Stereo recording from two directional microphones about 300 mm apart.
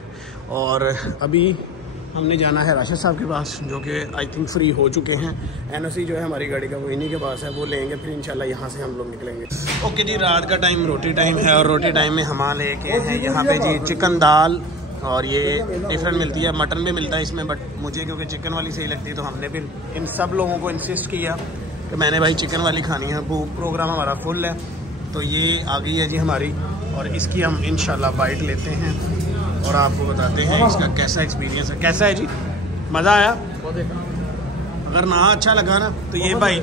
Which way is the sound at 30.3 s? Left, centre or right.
Centre.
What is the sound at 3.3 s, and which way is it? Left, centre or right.
A man's voice, centre.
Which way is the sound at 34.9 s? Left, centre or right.
Centre.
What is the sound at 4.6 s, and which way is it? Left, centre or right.
A man's voice, centre.